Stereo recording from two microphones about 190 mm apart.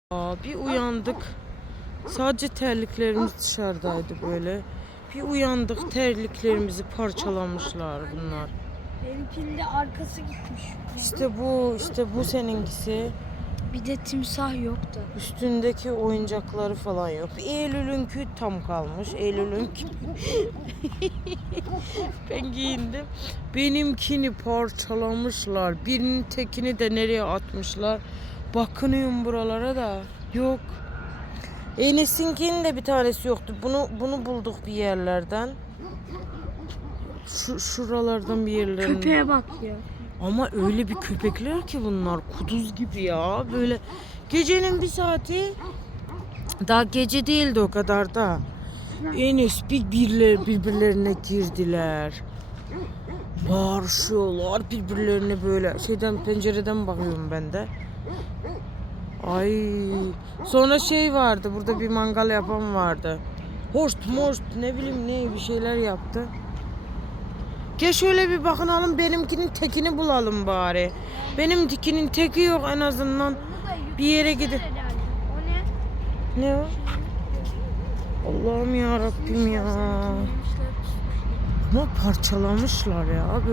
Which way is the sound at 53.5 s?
10° right (ahead or behind).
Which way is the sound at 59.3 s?
10° right (ahead or behind).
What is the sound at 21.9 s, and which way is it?
A woman's voice, 10° right (ahead or behind).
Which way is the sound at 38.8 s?
60° right (ahead or behind).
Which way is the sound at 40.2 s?
10° right (ahead or behind).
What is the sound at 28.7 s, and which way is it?
A woman's voice, 15° right (ahead or behind).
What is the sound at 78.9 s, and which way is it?
Speech, 5° right (ahead or behind).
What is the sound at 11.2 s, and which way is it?
Speech, 15° right (ahead or behind).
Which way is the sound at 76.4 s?
10° right (ahead or behind).